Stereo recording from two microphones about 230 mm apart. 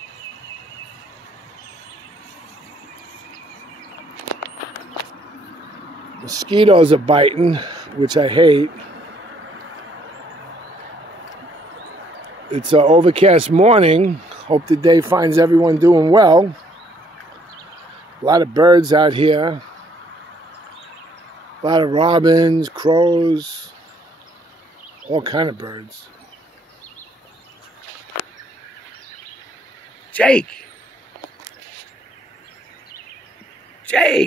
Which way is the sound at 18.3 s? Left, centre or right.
Centre.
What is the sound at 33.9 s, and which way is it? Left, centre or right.
Speech, centre.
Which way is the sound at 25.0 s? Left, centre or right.
Right.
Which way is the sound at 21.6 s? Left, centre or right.
Centre.